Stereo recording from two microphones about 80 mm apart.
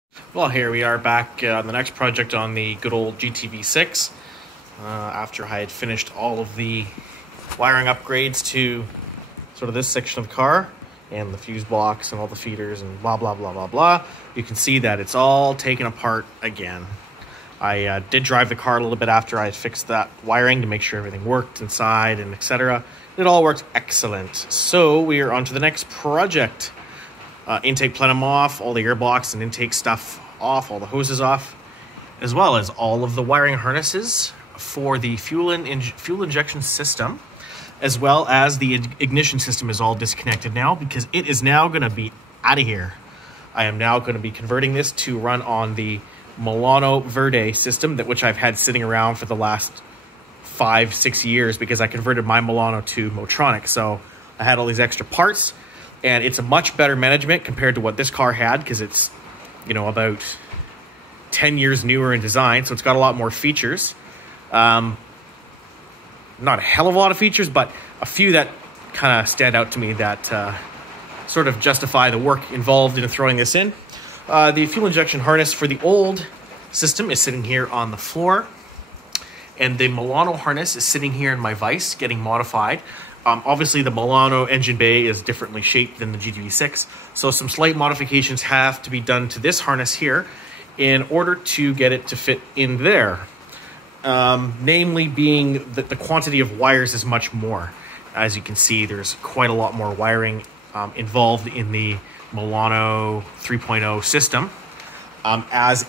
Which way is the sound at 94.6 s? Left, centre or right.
Right.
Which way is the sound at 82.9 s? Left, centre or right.
Centre.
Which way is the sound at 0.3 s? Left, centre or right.
Centre.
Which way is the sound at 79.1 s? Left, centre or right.
Centre.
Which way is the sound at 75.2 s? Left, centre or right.
Centre.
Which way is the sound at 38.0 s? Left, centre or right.
Centre.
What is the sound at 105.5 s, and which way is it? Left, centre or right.
Speech, right.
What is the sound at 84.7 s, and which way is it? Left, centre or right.
Speech, right.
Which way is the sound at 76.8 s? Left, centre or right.
Centre.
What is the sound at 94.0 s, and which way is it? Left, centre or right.
Speech, right.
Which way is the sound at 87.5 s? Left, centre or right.
Centre.